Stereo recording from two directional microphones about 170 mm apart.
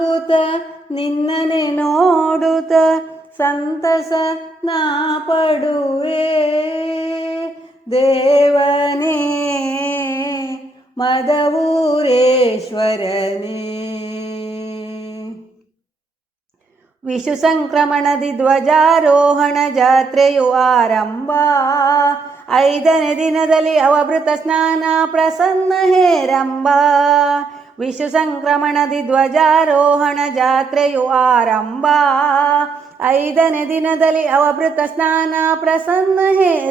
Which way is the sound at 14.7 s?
35° left (ahead or behind).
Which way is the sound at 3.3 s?
15° left (ahead or behind).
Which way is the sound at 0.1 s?
30° left (ahead or behind).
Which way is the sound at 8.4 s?
30° left (ahead or behind).